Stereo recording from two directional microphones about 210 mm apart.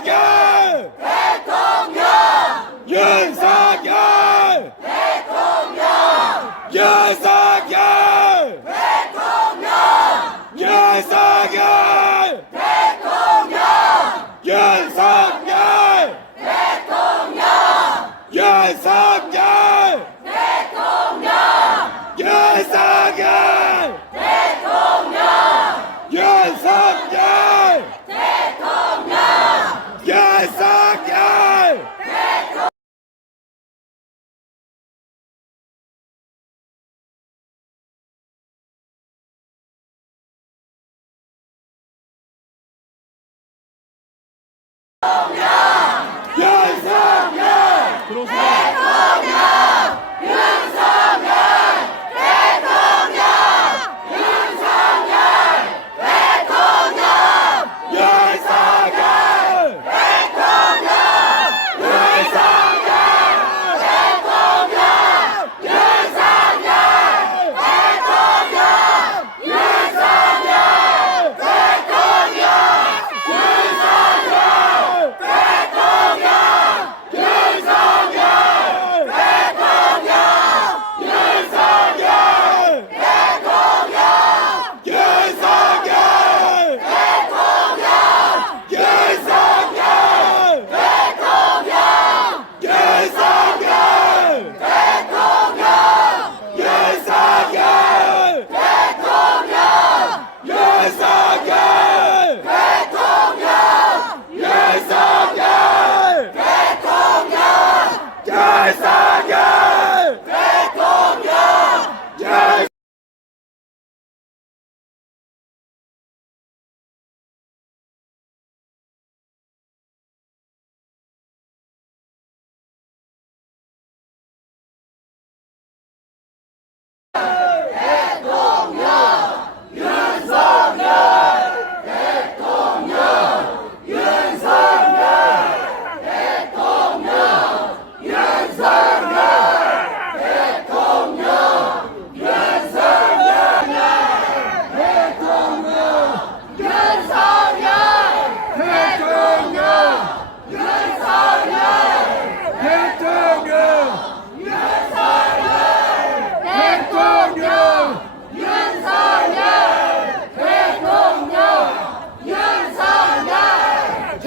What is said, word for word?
대통령 윤석열 대통령 윤석열 대통령 윤석열 대통령 윤석열 대통령 윤석열 대통령 윤석열 대통령 윤석열 대통령 윤석열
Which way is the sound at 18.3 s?
30° left (ahead or behind).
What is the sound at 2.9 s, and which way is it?
Battle cry, 30° left (ahead or behind).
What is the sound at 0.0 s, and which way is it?
Battle cry, 35° left (ahead or behind).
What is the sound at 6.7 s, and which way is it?
Crowd, 25° left (ahead or behind).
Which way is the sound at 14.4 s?
35° left (ahead or behind).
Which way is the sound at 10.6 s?
30° left (ahead or behind).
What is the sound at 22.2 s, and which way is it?
Battle cry, 35° left (ahead or behind).